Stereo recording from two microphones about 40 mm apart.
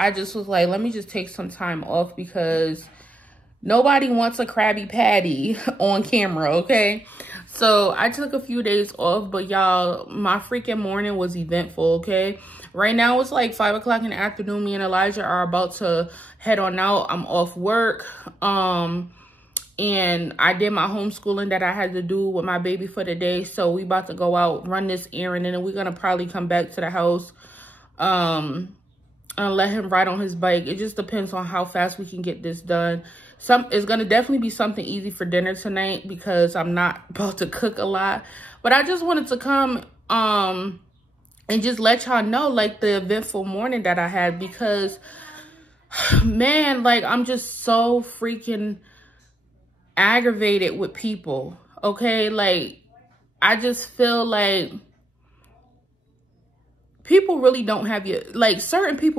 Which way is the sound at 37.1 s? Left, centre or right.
Left.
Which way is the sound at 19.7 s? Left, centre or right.
Left.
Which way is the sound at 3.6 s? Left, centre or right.
Left.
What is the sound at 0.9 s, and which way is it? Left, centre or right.
Speech, left.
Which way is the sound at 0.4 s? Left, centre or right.
Centre.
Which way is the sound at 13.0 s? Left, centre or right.
Centre.